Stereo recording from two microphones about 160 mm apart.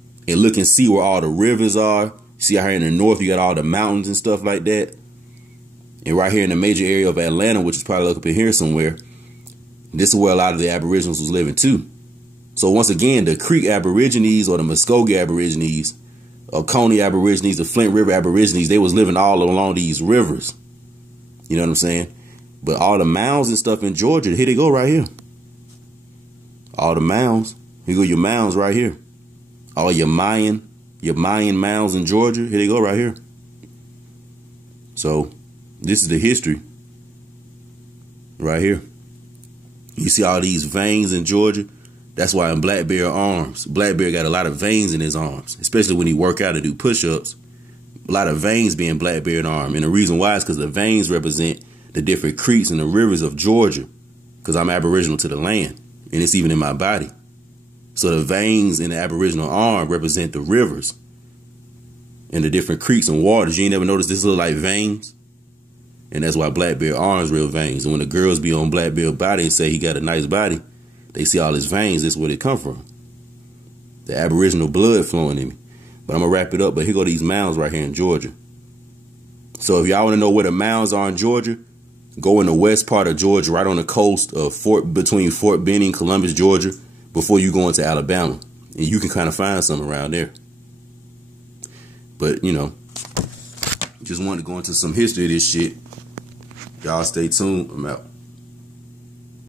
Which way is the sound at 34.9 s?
15° right (ahead or behind).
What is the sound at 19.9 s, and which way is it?
Speech, 10° right (ahead or behind).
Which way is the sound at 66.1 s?
15° right (ahead or behind).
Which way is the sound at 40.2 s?
15° right (ahead or behind).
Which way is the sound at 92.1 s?
15° right (ahead or behind).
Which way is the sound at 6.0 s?
15° right (ahead or behind).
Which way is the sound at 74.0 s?
20° right (ahead or behind).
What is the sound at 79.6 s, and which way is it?
Speech, 15° right (ahead or behind).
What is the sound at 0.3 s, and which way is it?
Speech, 15° right (ahead or behind).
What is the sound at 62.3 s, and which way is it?
Speech, 15° right (ahead or behind).